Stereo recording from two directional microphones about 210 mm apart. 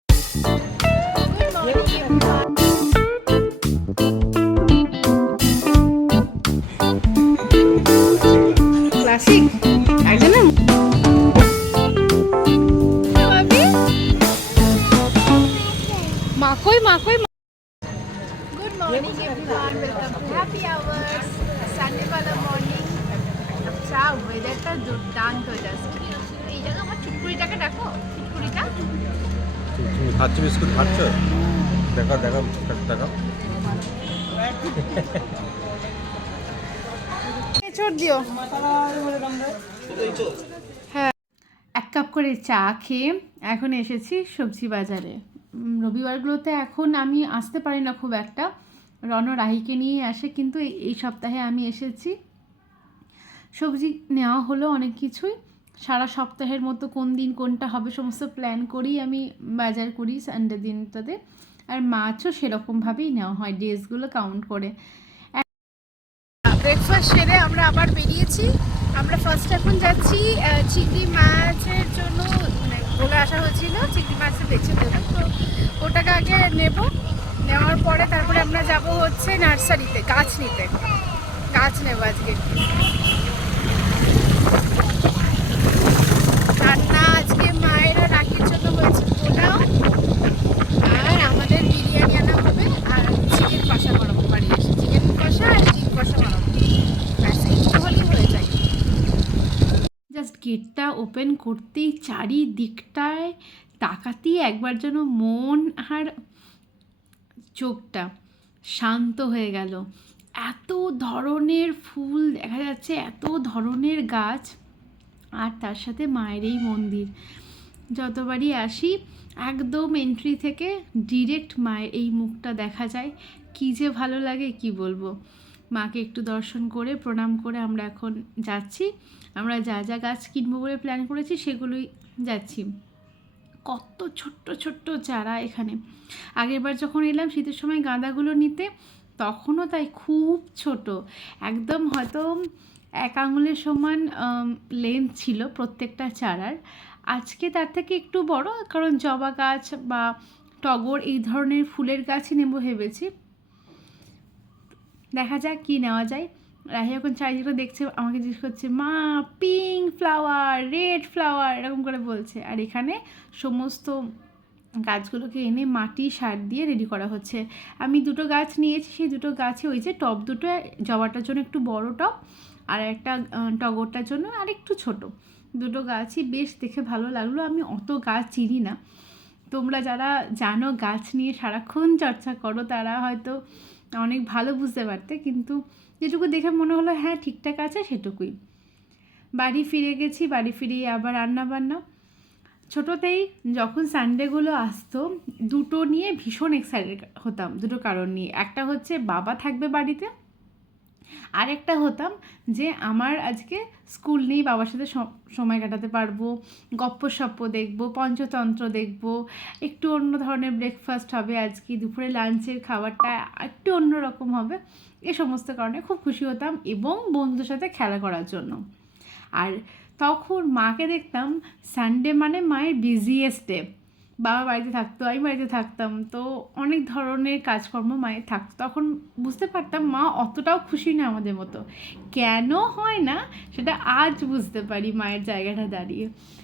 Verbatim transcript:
Classic একজন মাকই মাকই Good morning everyone, welcome to Happy Hours. Sunday wala morning. আচ্ছা ওয়েদারটা দুর্দান্ত জাস্ট। এই জায়গা আমার চুটকুড়িটাকে দেখো, চুটকুড়িটা। তুমি খাচ্ছ বিস্কুট খাচ্ছ? দেখো দেখো দেখো। ছোট দিও। হ্যাঁ এক কাপ করে চা খেয়ে এখন এসেছি সবজি বাজারে। রবিবারগুলোতে এখন আমি আসতে পারি না খুব একটা, রণ রাহিকে নিয়ে আসে, কিন্তু এই সপ্তাহে আমি এসেছি। সবজি নেওয়া হলো অনেক কিছুই। সারা সপ্তাহের মতো কোন দিন কোনটা হবে সমস্ত প্ল্যান করেই আমি বাজার করি সানডে দিনটাতে। আর মাছও সেরকমভাবেই নেওয়া হয় ডেজগুলো কাউন্ট করে। ব্রেকফাস্ট সেরে আমরা আবার বেরিয়েছি। আমরা ফার্স্ট এখন যাচ্ছি চিংড়ি মাছের জন্য, মানে বলে আসা হয়েছিল চিংড়ি মাছের বেছে দেবেন, তো ওটাকে আগে নেব। নেওয়ার পরে তারপরে আমরা যাব হচ্ছে নার্সারিতে গাছ নিতে, গাছ নেব আজকে। রান্না আজকে মায়েরা রাখির জন্য হয়েছে পোলাও, আর আমাদের বিরিয়ানি আনা হবে, আর চিকেন কষা বানাবো বাড়ি এসে, চিকেন কষা আর ডিম কষা বানাবো, হলেই হয়ে যায়। জাস্ট গেটটা ওপেন করতেই চারিদিকটায় তাকাতেই একবার যেন মন আর চোখটা শান্ত হয়ে গেল। এত ধরনের ফুল দেখা যাচ্ছে, এত ধরনের গাছ, আর তার সাথে মায়ের এই মন্দির। যতবারই আসি একদম এন্ট্রি থেকে ডিরেক্ট মায়ের এই মুখটা দেখা যায়, কী যে ভালো লাগে কি বলবো। মাকে একটু দর্শন করে প্রণাম করে আমরা এখন যাচ্ছি। আমরা যা যা গাছ কিনবো বলে প্ল্যান করেছি সেগুলোই যাচ্ছি। কত ছোট্ট ছোট্ট চারা এখানে। আগেরবার যখন এলাম শীতের সময় গাঁদাগুলো নিতে, তখনও তাই খুব ছোট, একদম হয়তো এক আঙুলের সমান লেন্থ ছিল প্রত্যেকটা চারার। আজকে তার থেকে একটু বড়, কারণ জবা গাছ বা টগর এই ধরনের ফুলের গাছই নেব ভেবেছি। দেখা যাক কি নেওয়া যায়। রাহি এখন চারিদিকে দেখছে, আমাকে জিজ্ঞেস করছে মা পিঙ্ক ফ্লাওয়ার, রেড ফ্লাওয়ার এরকম করে বলছে। আর এখানে সমস্ত গাছগুলোকে এনে মাটি সার দিয়ে রেডি করা হচ্ছে। আমি দুটো গাছ নিয়েছি, সেই দুটো গাছে ওই যে টব দুটো, জবাটার জন্য একটু বড় টব, আর একটা টগরটার জন্য আর একটু ছোটো। দুটো গাছই বেশ দেখে ভালো লাগলো। আমি অত গাছ চিনি না, তোমরা যারা জানো গাছ নিয়ে সারাক্ষণ চর্চা করো তারা হয়তো অনেক ভালো বুঝতে পারতে, কিন্তু যেটুকু দেখে মনে হলো হ্যাঁ ঠিকঠাক আছে সেটুকুই। বাড়ি ফিরে গেছি, বাড়ি ফিরিয়ে আবার রান্নাবান্না। ছোটোতেই যখন সানডেগুলো আসতো দুটো নিয়ে ভীষণ এক্সাইটেড হতাম, দুটো কারণ নিয়ে। একটা হচ্ছে বাবা থাকবে বাড়িতে, আর একটা হতাম যে আমার আজকে স্কুল নেই, বাবার সাথে সময় কাটাতে পারবো, গপ্পসপ্প দেখবো, পঞ্চতন্ত্র দেখবো, একটু অন্য ধরনের ব্রেকফাস্ট হবে আজকে, দুপুরে লাঞ্চের খাবারটা একটু অন্যরকম হবে। এ সমস্ত কারণে খুব খুশি হতাম, এবং বন্ধুদের সাথে খেলা করার জন্য। আর তখন মাকে দেখতাম সানডে মানে মায়ের বিজিয়েস্ট ডে। বাবা বাড়িতে থাকতো, আমি বাড়িতে থাকতাম, তো অনেক ধরনের কাজকর্ম মায়ের থাকতো। তখন বুঝতে পারতাম মা অতটাও খুশি না আমাদের মতো। কেন হয় না সেটা আজ বুঝতে পারি মায়ের জায়গাটা দাঁড়িয়ে।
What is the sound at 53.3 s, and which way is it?
Speech, 10° right (ahead or behind).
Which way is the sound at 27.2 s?
5° right (ahead or behind).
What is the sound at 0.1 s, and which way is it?
Music, centre (ahead or behind).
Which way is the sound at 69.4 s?
Centre (ahead or behind).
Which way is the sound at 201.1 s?
10° right (ahead or behind).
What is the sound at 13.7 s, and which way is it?
Music, centre (ahead or behind).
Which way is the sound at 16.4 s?
20° left (ahead or behind).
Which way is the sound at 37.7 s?
15° left (ahead or behind).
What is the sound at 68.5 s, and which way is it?
Vehicle, centre (ahead or behind).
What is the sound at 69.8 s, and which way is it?
Speech, 20° left (ahead or behind).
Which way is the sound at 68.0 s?
Centre (ahead or behind).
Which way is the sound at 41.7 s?
15° right (ahead or behind).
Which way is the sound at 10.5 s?
Centre (ahead or behind).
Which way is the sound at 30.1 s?
20° left (ahead or behind).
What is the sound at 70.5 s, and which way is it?
Speech, centre (ahead or behind).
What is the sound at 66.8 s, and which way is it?
Speech, 20° left (ahead or behind).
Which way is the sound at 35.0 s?
5° left (ahead or behind).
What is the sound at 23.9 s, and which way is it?
Music, 10° right (ahead or behind).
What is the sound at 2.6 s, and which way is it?
Music, centre (ahead or behind).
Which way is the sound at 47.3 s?
15° right (ahead or behind).